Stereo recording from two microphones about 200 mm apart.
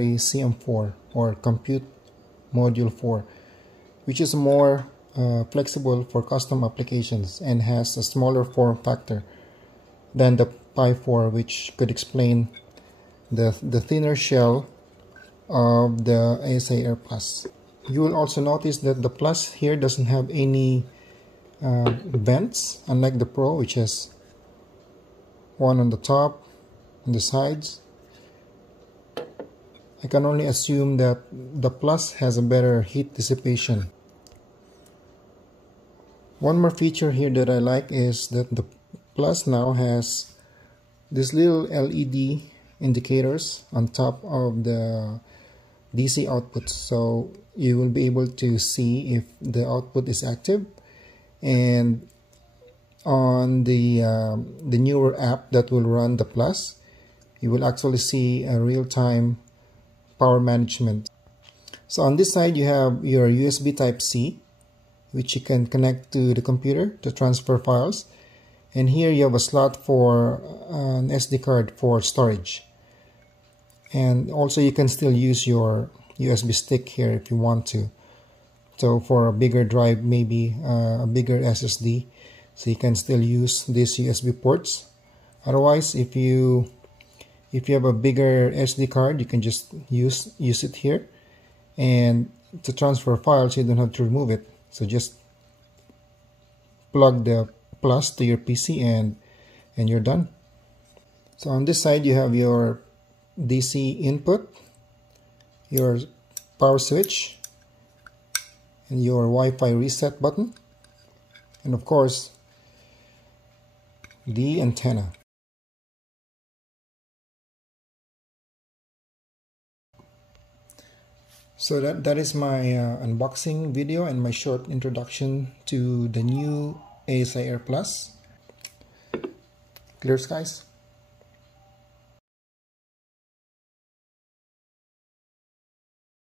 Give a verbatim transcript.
C M four or Compute Module four, which is more uh, flexible for custom applications and has a smaller form factor than the Pi four, which could explain the, the thinner shell of the A S A Air Plus. You will also notice that the Plus here doesn't have any uh, vents, unlike the Pro, which has one on the top and the sides. I can only assume that the Plus has a better heat dissipation. One more feature here that I like is that the Plus now has these little L E D indicators on top of the D C output, so you will be able to see if the output is active. And on the um, the newer app that will run the Plus, you will actually see a real-time power management. So on this side you have your U S B Type C, which you can connect to the computer to transfer files, and here you have a slot for an S D card for storage. And also you can still use your U S B stick here if you want to. So for a bigger drive, maybe uh, a bigger S S D, so you can still use these U S B ports. Otherwise, if you if you have a bigger S D card, you can just use use it here. And to transfer files, you don't have to remove it. So just plug the Plus to your P C and and you're done. So on this side you have your D C input, your power switch, and your Wi-Fi reset button, and of course the antenna. So that, that is my uh, unboxing video and my short introduction to the new A S A Air Plus. Clear skies.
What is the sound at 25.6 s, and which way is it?
Speech, 20° left (ahead or behind).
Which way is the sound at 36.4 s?
20° left (ahead or behind).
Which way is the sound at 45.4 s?
20° left (ahead or behind).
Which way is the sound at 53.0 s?
20° left (ahead or behind).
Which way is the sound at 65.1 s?
25° left (ahead or behind).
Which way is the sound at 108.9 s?
25° left (ahead or behind).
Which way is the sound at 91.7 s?
30° left (ahead or behind).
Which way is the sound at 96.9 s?
30° left (ahead or behind).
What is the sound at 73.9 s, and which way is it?
Speech, 25° left (ahead or behind).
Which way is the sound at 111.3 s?
20° left (ahead or behind).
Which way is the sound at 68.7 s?
25° left (ahead or behind).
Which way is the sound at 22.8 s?
25° left (ahead or behind).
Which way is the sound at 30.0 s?
30° left (ahead or behind).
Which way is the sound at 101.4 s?
20° left (ahead or behind).